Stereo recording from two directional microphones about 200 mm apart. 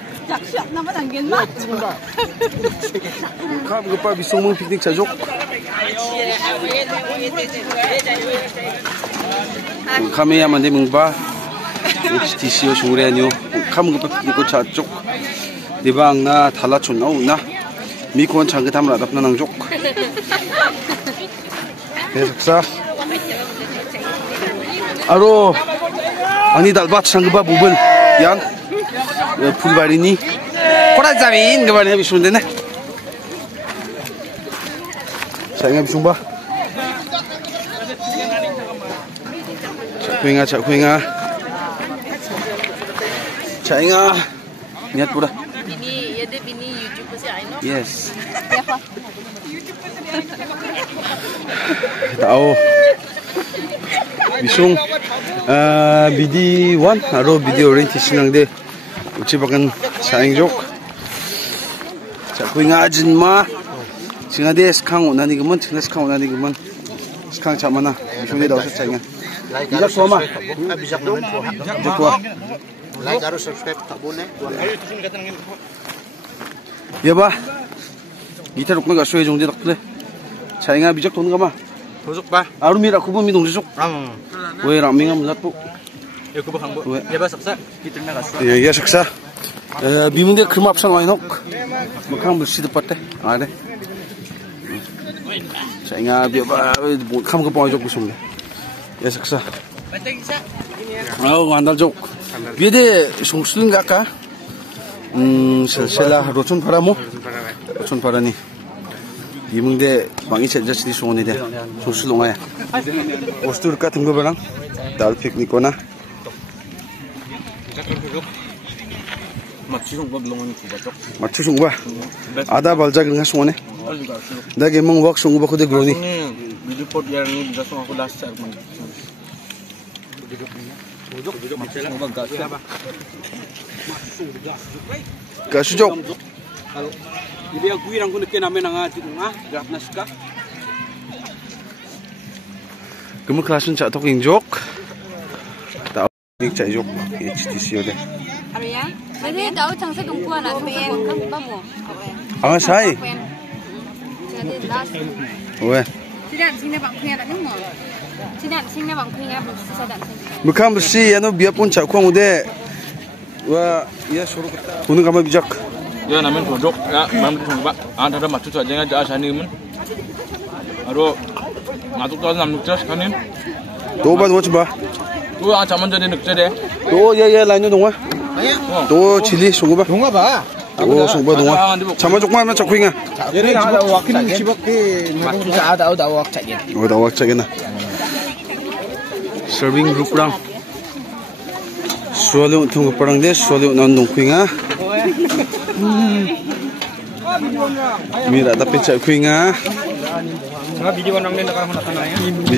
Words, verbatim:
Jaksyap naman ang gilma. Kami ko pa gusto mong picnic sa Jok. Kami yaman din mong ba? H T C O sure nyo. Kami ko pa picnic ko sa Jok. Di ba ang na talachon na una? Mikon changat hamra dap na ng Jok. Saksa. Aro. Ani dalbat sangba bubul. Yan. 풀바리 ni 꼬라자빈 그만해 비순 되네. 자, 이거 비순 봐. 자, 고잉아, 자, 고잉아. 자, 이거 niat pura. Bini, ya de bini YouTube se ai no? Yes. Tao. Bisung B D one aro video orientation nang de ucipakan saing jok. 자, 고잉아 아진마. 지금 내 스캉 오나니 그만, 지금 스캉 오나니 그만. 스캉 잡아나. 비순에 넣어서 자잉아. 이자 소마. 비자 나면 좋아. 비자 좋아. Like aro subscribe tabone. 여봐. 기타 놓고 가 쇼에 정도 덕분에. 자잉아 비적 도는 가마. 도적 봐. 아루미라 구분미 동주족. 응. 왜 라밍아 물lat부. 예, 그거 한 거. 여봐 석사. 기타 나갔어. 예, 예 석사. 에, 미문데 그 맙상 와이 놓. 뭐강 물시드 빠때. 아래. 자잉아 비봐. 뭐 감 거 보여 줘 보시면. 예, 석사. 아우, 안달 족. 비데 송슬링 갈까? 음, 실실라 로촌 파라모? 로촌 파라니. 이문데 망이 제자치디 송원이데. 송슬롱아야. 오스투르 같은 거 봐랑. 달 피크닉거나. 마치 송바. 아다 발자 그냥 송원에. 나게 멍 왁 송바 코데 그러니. 비디오 포트 야르니 비자 송고 라스트 만. Kasujok. Kalau dia kui rang kun kena menanga tinga graf naska. Kamu klasun cak tok injok. Tahu ni cak jok H T C O deh. Apa ya? Jadi tahu changsa kempuan nak pen kamu bamu. Ah sai. Jadi last. Weh. Tidak sini bang punya tak nemu. Tidak sini bang punya bisa tak. Mukam bersih, anu biar pun cak kuang udah, wah, ya suruh kita. Untung kamu bijak. Ya namen produk, ya, memang produk pak. Antara macam tu aja nggak asal ni men. Aro, ngatuk tu asal nampak terus kanin. Tuh apa tu coba? Tuh ancaman jadi nukter deh. Tuh ya ya lainnya dong ah. Tuh cili sungguh bah. Dong apa? Oh sungguh dong ah. Sama cok mana cak kuingah? Jadi ada wakil cibok ke, macam ada ada wak caknya. Oh ada wak caknya. Serving group rang. Sualu tunggu perang deh, sualu nandung kuingah. Mira tapi cak kuingah. Video orang ni nak nak nak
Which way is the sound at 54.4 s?
5° left (ahead or behind).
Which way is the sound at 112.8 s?
30° left (ahead or behind).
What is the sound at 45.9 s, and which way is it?
Speech, 5° left (ahead or behind).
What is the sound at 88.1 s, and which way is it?
Speech, 10° left (ahead or behind).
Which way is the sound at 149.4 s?
Centre (ahead or behind).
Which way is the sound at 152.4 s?
10° left (ahead or behind).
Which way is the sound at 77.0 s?
15° right (ahead or behind).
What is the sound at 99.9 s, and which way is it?
Speech, 50° right (ahead or behind).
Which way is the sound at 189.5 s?
5° left (ahead or behind).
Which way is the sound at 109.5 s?
20° left (ahead or behind).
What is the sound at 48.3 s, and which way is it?
Speech, 10° left (ahead or behind).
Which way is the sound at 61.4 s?
10° right (ahead or behind).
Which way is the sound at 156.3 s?
50° left (ahead or behind).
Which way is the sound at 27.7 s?
15° left (ahead or behind).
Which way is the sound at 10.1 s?
5° right (ahead or behind).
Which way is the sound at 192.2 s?
10° left (ahead or behind).